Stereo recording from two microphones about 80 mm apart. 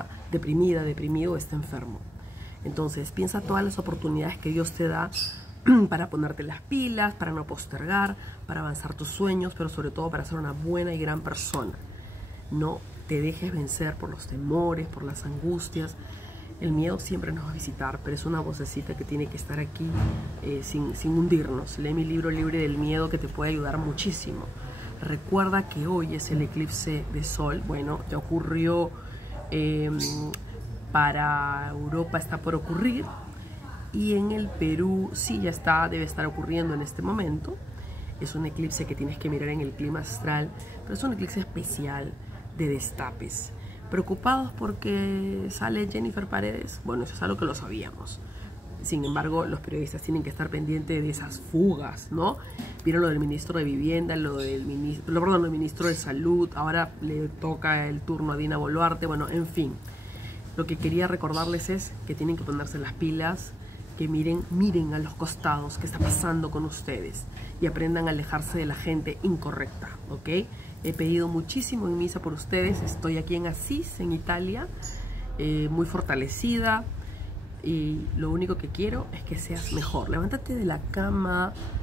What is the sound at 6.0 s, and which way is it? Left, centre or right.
Speech, right.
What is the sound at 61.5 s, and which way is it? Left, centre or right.
Speech, right.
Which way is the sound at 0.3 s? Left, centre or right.
Right.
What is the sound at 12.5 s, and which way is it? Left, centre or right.
Speech, right.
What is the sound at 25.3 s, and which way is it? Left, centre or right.
A woman's voice, right.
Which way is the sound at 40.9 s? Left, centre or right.
Right.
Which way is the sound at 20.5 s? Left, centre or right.
Right.